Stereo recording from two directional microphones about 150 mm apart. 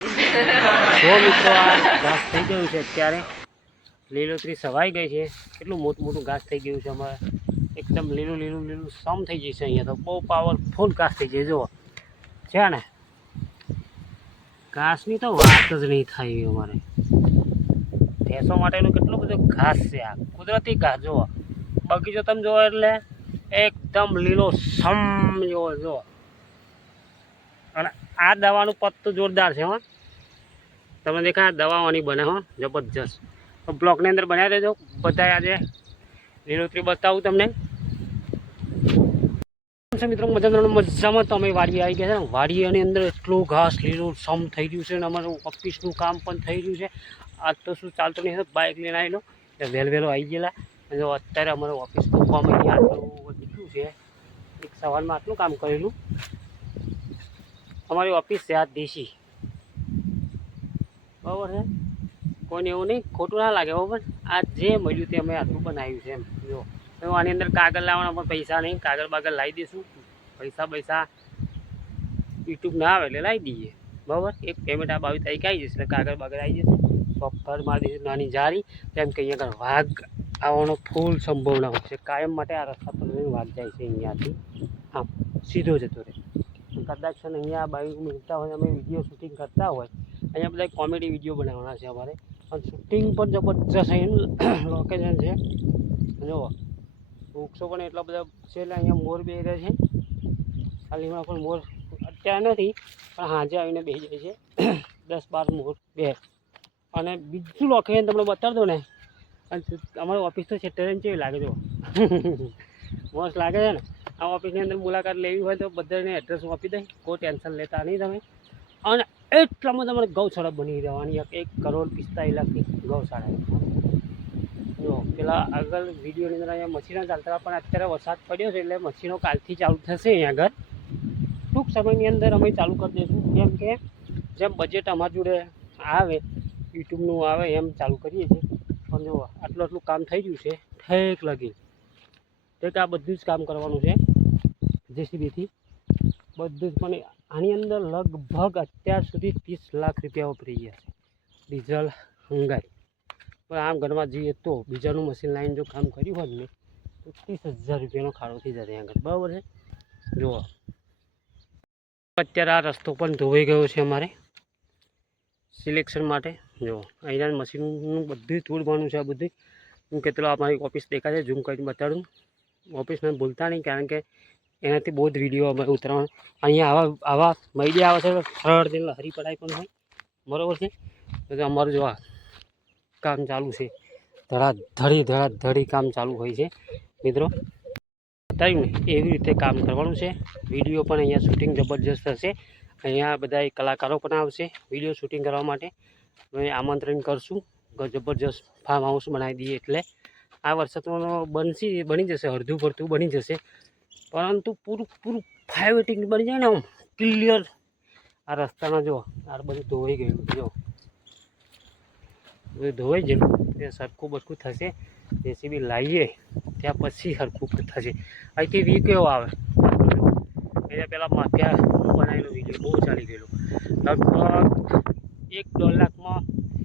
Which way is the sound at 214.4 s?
20° left (ahead or behind).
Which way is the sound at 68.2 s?
Centre (ahead or behind).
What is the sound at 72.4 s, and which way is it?
Speech, 5° left (ahead or behind).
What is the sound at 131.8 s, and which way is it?
Speech, 5° right (ahead or behind).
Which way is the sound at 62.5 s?
Centre (ahead or behind).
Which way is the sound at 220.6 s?
10° left (ahead or behind).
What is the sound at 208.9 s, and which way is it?
Speech, 45° right (ahead or behind).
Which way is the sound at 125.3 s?
10° left (ahead or behind).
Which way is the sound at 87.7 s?
20° left (ahead or behind).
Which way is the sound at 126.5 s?
15° right (ahead or behind).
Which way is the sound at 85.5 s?
Centre (ahead or behind).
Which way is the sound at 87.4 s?
10° left (ahead or behind).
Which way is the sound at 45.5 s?
10° left (ahead or behind).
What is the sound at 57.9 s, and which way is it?
Speech, 10° right (ahead or behind).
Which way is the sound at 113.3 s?
15° right (ahead or behind).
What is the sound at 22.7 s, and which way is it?
Speech, centre (ahead or behind).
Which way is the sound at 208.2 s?
10° right (ahead or behind).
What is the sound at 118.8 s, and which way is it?
Speech, 10° right (ahead or behind).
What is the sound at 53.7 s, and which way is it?
Speech, 20° right (ahead or behind).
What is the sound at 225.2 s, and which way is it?
Speech, 5° left (ahead or behind).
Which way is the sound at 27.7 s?
15° left (ahead or behind).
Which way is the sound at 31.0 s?
5° left (ahead or behind).